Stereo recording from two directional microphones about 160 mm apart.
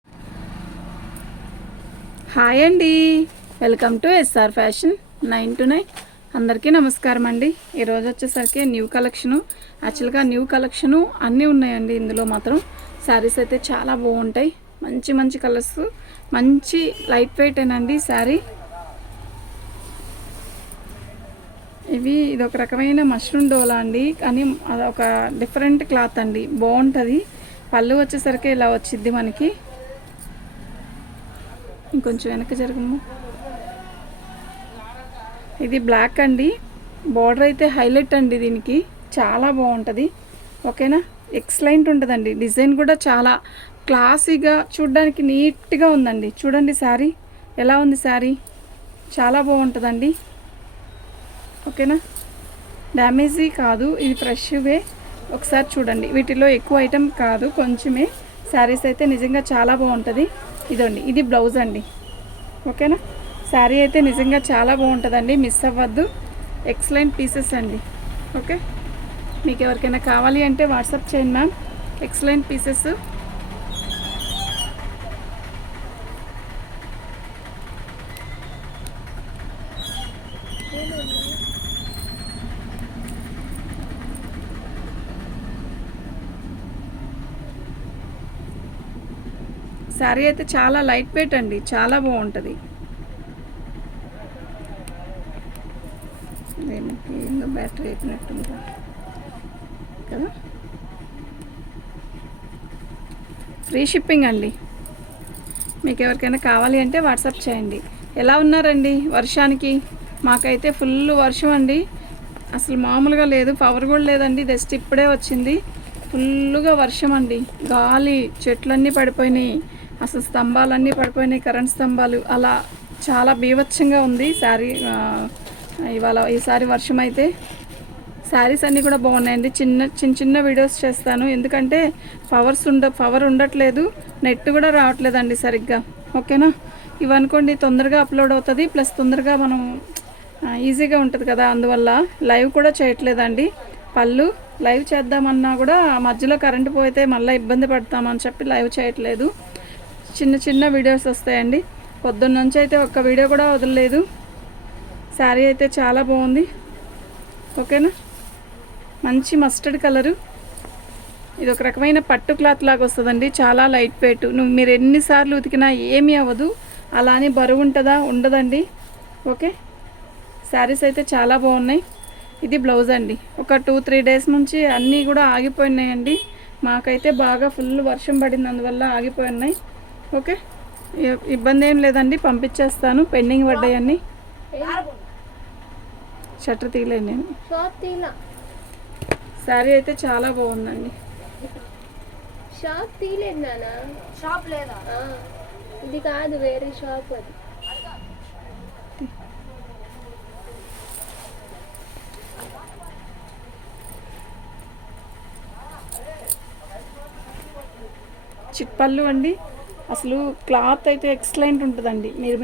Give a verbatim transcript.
Hi అండి, welcome to SR fashion nine to nine. అందరికీ నమస్కారం అండి. ఈరోజు వచ్చేసరికి న్యూ కలెక్షను, యాక్చువల్గా న్యూ కలెక్షను అన్నీ ఉన్నాయండి. ఇందులో మాత్రం శారీస్ అయితే చాలా బాగుంటాయి. మంచి మంచి కలర్స్, మంచి లైట్ వెయిట్ ఏనండి శారీ. ఇవి ఇది ఒక రకమైన మష్రూమ్ డోలా అండి, కానీ ఒక డిఫరెంట్ క్లాత్ అండి, బాగుంటుంది. పళ్ళు వచ్చేసరికి ఇలా వచ్చింది మనకి. ఇంకొంచెం వెనక్కి జరగము. ఇది బ్లాక్ అండి, బార్డర్ అయితే హైలైట్ అండి, దీనికి చాలా బాగుంటుంది. ఓకేనా, ఎక్సలెంట్ ఉంటుందండి. డిజైన్ కూడా చాలా క్లాసీగా, చూడడానికి నీట్గా ఉందండి. చూడండి శారీ ఎలా ఉంది, శారీ చాలా బాగుంటుందండి. ఓకేనా, డ్యామేజీ కాదు, ఇది ఫ్రెష్వే. ఒకసారి చూడండి, వీటిలో ఎక్కువ ఐటెం కాదు, కొంచెమే. శారీస్ అయితే నిజంగా చాలా బాగుంటుంది. ఇదండి, ఇది బ్లౌజ్ అండి. ఓకేనా, శారీ అయితే నిజంగా చాలా బాగుంటుందండి, మిస్ అవ్వద్దు. ఎక్సలెంట్ పీసెస్ అండి. ఓకే, మీకు ఎవరికైనా కావాలి అంటే వాట్సాప్ చేయండి మ్యామ్. Excellent pieces. శారీ అయితే చాలా లైట్ వెయిట్ అండి, చాలా బాగుంటుంది. దీనికి ఏందో బ్యాటరీ అయిపోయినట్టుంది కదా. ఫ్రీ షిప్పింగ్ అండి. మీకు ఎవరికైనా కావాలి అంటే వాట్సాప్ చేయండి. ఎలా ఉన్నారండి వర్షానికి? మాకైతే ఫుల్ వర్షం అండి, అసలు మామూలుగా లేదు. పవర్ కూడా లేదండి, జస్ట్ ఇప్పుడే వచ్చింది. ఫుల్గా వర్షం అండి, గాలి, చెట్లన్నీ పడిపోయినాయి, అసలు స్తంభాలన్నీ పడిపోయినాయి, కరెంట్ స్తంభాలు. అలా చాలా బీభత్సంగా ఉంది శారీ ఇవాళ ఈసారి వర్షం అయితే. శారీస్ అన్నీ కూడా బాగున్నాయండి. చిన్న చిన్న చిన్న వీడియోస్ చేస్తాను, ఎందుకంటే పవర్స్ ఉండ పవర్ ఉండట్లేదు, నెట్ కూడా రావట్లేదండి సరిగ్గా. ఓకేనా, ఇవనుకోండి తొందరగా అప్లోడ్ అవుతుంది, ప్లస్ తొందరగా మనం ఈజీగా ఉంటుంది కదా, అందువల్ల లైవ్ కూడా చేయట్లేదండి. పళ్ళు లైవ్ చేద్దామన్నా కూడా మధ్యలో కరెంటు పోతే మళ్ళీ ఇబ్బంది పడతామని చెప్పి లైవ్ చేయట్లేదు. చిన్న చిన్న వీడియోస్ వస్తాయండి. పొద్దున్న నుంచి అయితే ఒక్క వీడియో కూడా వదలలేదు. శారీ అయితే చాలా బాగుంది. ఓకేనా, మంచి మస్టర్డ్ కలరు. ఇది ఒక రకమైన పట్టు క్లాత్ లాగా వస్తుందండి, చాలా లైట్ వెయిట్. నువ్వు మీరు ఎన్నిసార్లు ఉతికినా ఏమీ అవ్వదు. అలానే బరువు ఉంటుందా? ఉండదండి. ఓకే, శారీస్ అయితే చాలా బాగున్నాయి. ఇది బ్లౌజ్ అండి. ఒక టూ త్రీ డేస్ నుంచి అన్నీ కూడా ఆగిపోయినాయండి. మాకైతే బాగా ఫుల్ వర్షం పడింది, అందువల్ల ఆగిపోయినాయి. ఓకే, ఇబ్బంది ఏం లేదండి, పంపించేస్తాను. పెండింగ్ పడ్డాయన్నీ. షట్టర్ తీయలేదు నేను. శారీ అయితే చాలా బాగుందండి. షాప్ తీయలేదు నానా, షాప్ లేదా? ఇది కాదు, వేరే షాప్ అది. చిట్పళ్ళు అండి, అసలు క్లాత్ అయితే ఎక్సలెంట్ ఉంటుందండి. మీరు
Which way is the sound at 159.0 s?
55° right (ahead or behind).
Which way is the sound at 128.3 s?
90° right.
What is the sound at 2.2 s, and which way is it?
Speech, 90° right.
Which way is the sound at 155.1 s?
60° right (ahead or behind).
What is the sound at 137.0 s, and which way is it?
Speech, 85° right.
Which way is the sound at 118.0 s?
90° right.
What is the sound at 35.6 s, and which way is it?
Speech, 65° right (ahead or behind).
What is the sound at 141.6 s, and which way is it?
A woman's voice, 65° right (ahead or behind).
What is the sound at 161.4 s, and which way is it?
Speech, 65° right (ahead or behind).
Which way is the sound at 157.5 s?
65° right (ahead or behind).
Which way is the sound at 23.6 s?
65° right (ahead or behind).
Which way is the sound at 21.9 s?
65° right (ahead or behind).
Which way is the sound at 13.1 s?
90° right.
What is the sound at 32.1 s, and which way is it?
Speech, 90° right.